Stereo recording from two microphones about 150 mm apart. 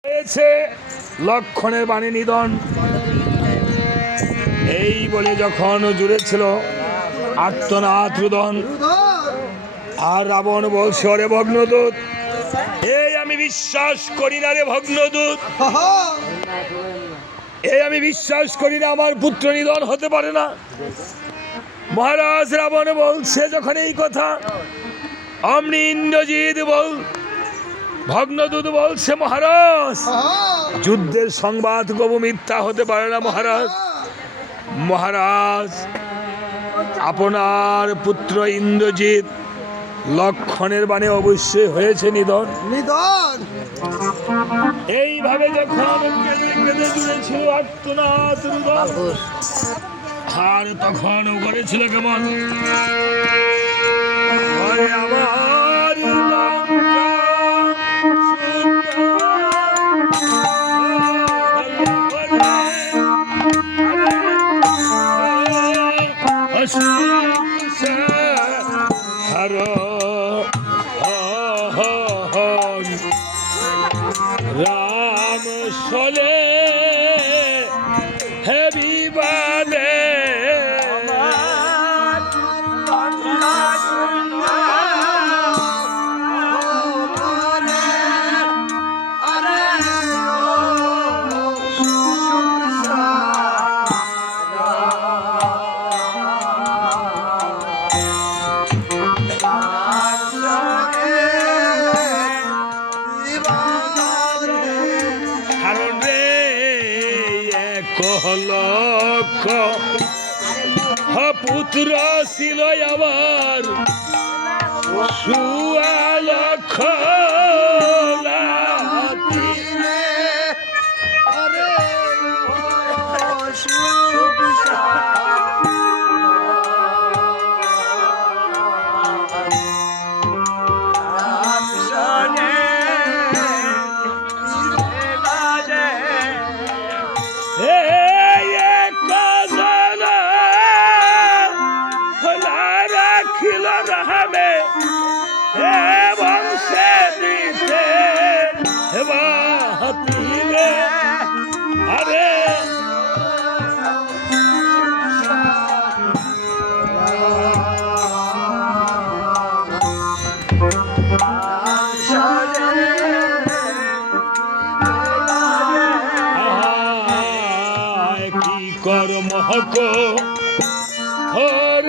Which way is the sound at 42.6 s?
20° left (ahead or behind).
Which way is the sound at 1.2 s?
10° right (ahead or behind).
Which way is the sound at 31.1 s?
20° right (ahead or behind).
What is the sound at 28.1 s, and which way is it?
A man's voice, 5° right (ahead or behind).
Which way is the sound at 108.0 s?
30° right (ahead or behind).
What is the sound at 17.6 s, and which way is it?
A man's voice, centre (ahead or behind).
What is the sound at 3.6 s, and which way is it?
Music, 45° left (ahead or behind).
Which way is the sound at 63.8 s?
15° right (ahead or behind).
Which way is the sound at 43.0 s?
25° left (ahead or behind).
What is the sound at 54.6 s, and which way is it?
Music, 15° right (ahead or behind).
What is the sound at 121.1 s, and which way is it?
Music, 85° left.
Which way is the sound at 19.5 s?
10° right (ahead or behind).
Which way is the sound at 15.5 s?
50° left (ahead or behind).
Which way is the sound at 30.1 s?
30° left (ahead or behind).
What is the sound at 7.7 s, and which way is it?
Speech, 35° right (ahead or behind).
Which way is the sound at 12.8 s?
30° left (ahead or behind).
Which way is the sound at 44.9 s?
60° right (ahead or behind).